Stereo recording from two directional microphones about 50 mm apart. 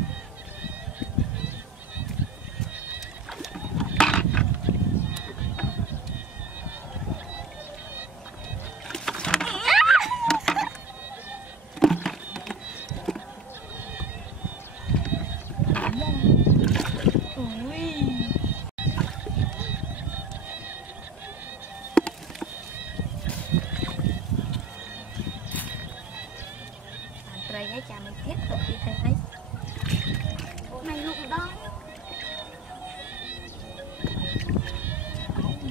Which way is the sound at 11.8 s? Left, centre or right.
Centre.